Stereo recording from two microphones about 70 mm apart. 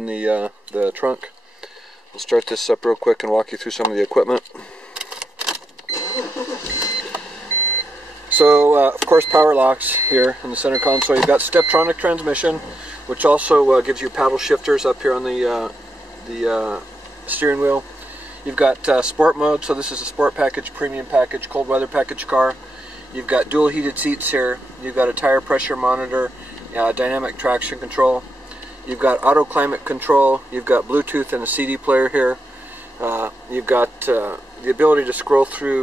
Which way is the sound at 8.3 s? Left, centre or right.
Right.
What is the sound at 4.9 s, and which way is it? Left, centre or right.
Typewriter, centre.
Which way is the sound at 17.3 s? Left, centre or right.
Right.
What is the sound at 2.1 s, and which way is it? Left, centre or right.
Speech, centre.